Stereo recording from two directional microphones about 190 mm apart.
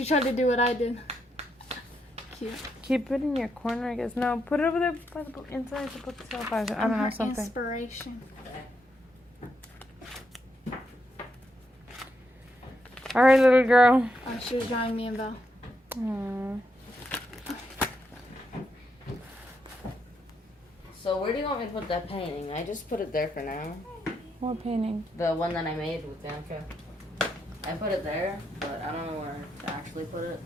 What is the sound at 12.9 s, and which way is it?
Speech, 5° left (ahead or behind).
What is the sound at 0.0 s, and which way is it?
A woman's voice, 35° left (ahead or behind).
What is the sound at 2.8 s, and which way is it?
Speech, centre (ahead or behind).